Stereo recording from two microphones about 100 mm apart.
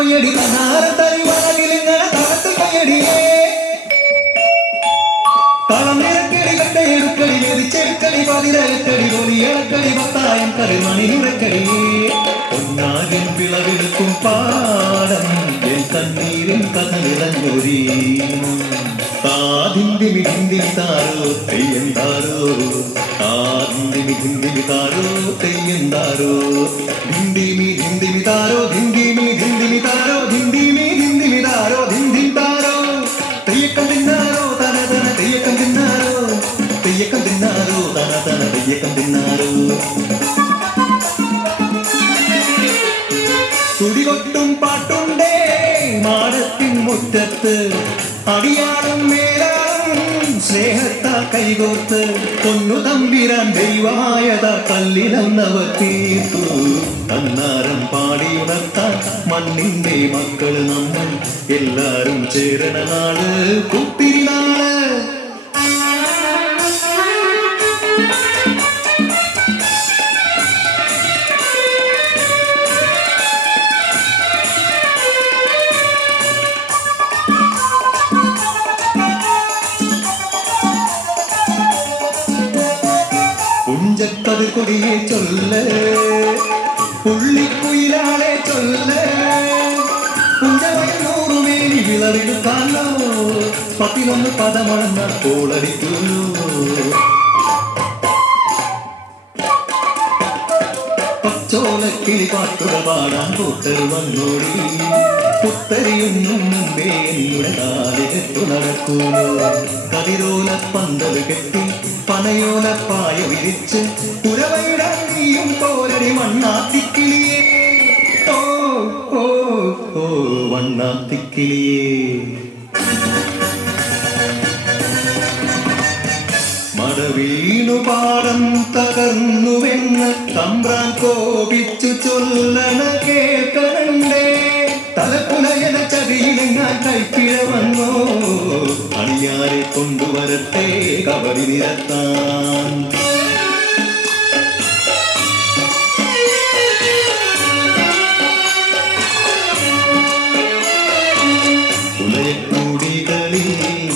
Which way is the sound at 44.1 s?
35° right (ahead or behind).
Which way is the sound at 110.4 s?
35° right (ahead or behind).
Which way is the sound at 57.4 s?
40° right (ahead or behind).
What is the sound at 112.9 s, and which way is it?
Music, 40° right (ahead or behind).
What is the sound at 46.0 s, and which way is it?
Music, 35° right (ahead or behind).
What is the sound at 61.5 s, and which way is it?
Music, 40° right (ahead or behind).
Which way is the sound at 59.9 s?
40° right (ahead or behind).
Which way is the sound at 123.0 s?
35° right (ahead or behind).